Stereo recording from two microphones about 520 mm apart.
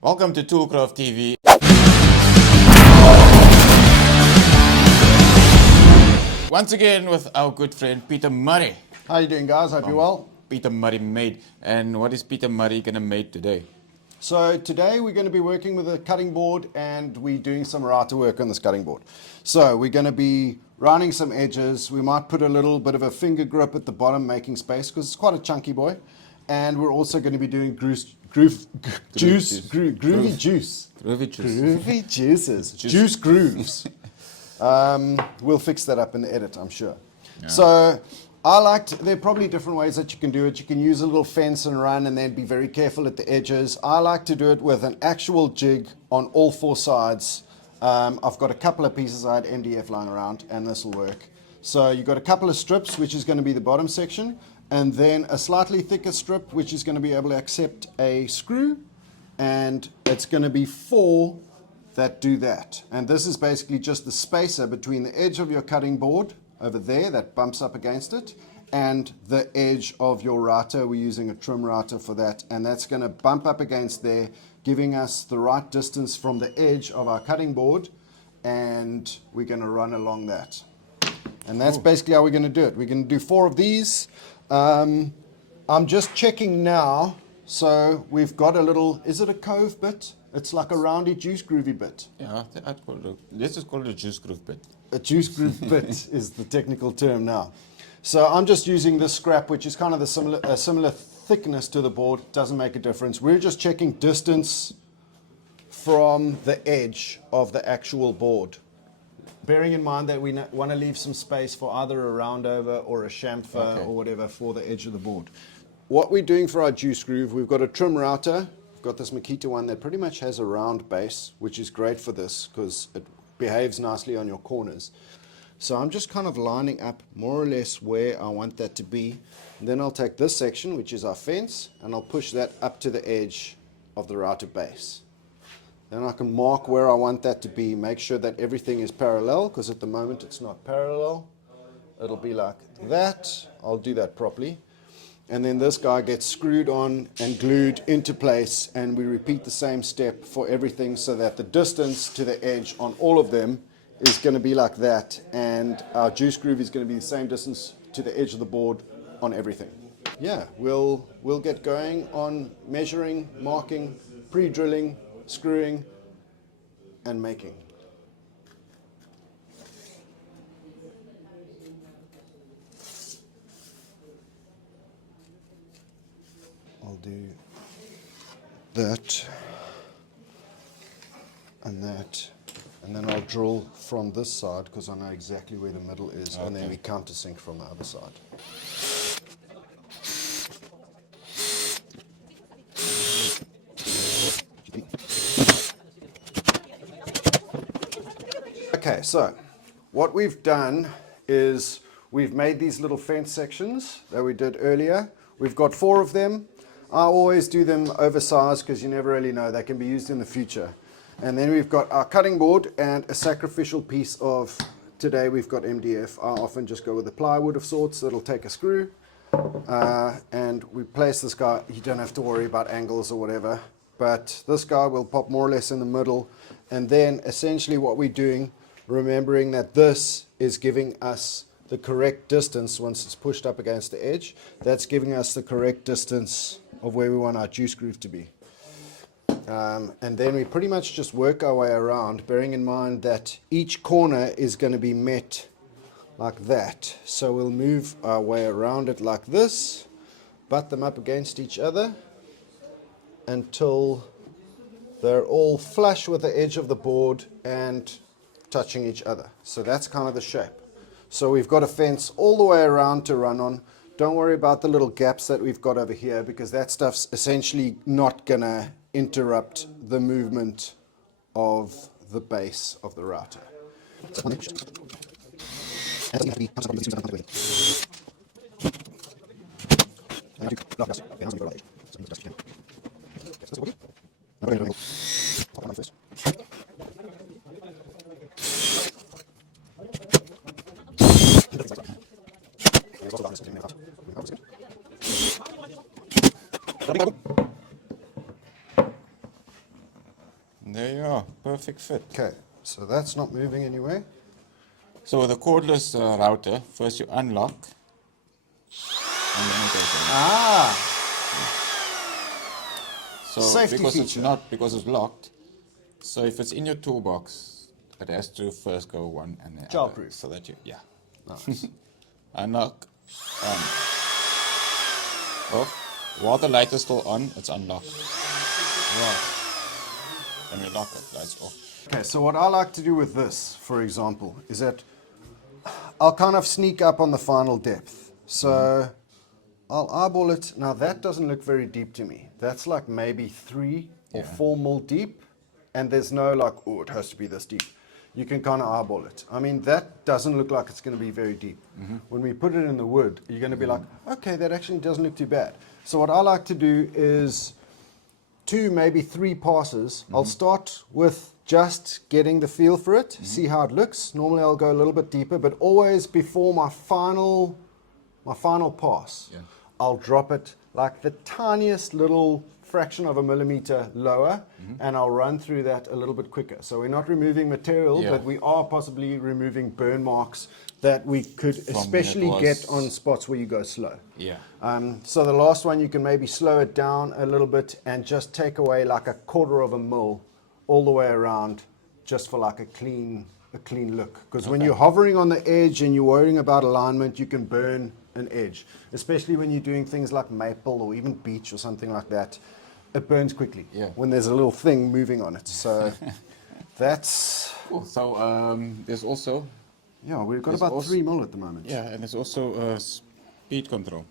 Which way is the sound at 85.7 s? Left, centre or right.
Left.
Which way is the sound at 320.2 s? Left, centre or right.
Right.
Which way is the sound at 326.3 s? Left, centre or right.
Right.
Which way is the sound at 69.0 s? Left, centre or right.
Left.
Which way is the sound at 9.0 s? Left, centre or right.
Left.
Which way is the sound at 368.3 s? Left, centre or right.
Left.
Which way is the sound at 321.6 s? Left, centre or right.
Right.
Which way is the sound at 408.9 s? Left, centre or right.
Centre.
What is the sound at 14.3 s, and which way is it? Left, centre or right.
Speech, left.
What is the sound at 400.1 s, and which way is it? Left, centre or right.
Speech, left.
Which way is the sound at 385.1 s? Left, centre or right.
Left.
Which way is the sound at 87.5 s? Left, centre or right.
Left.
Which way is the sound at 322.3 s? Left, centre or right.
Right.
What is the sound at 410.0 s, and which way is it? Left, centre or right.
Speech, left.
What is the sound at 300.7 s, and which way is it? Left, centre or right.
Speech, right.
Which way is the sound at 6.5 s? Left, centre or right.
Right.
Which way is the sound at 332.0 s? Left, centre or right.
Left.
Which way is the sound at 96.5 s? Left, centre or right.
Left.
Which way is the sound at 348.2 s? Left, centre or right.
Left.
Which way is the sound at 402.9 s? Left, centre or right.
Left.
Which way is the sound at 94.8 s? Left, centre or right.
Left.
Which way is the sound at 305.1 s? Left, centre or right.
Right.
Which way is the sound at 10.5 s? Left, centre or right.
Right.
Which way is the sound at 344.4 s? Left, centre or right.
Left.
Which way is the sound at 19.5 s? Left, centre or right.
Left.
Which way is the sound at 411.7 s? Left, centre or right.
Centre.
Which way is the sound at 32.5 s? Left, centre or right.
Left.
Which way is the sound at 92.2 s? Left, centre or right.
Right.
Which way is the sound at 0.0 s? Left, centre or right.
Right.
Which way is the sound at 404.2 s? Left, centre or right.
Left.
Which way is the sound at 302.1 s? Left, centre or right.
Left.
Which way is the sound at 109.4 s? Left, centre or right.
Left.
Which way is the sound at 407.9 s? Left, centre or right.
Right.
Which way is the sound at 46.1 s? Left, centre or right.
Left.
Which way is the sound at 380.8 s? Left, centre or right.
Centre.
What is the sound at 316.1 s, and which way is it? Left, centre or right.
Speech, right.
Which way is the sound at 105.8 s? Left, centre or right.
Left.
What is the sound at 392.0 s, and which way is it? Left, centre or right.
Speech, left.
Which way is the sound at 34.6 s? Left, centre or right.
Left.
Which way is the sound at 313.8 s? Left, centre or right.
Right.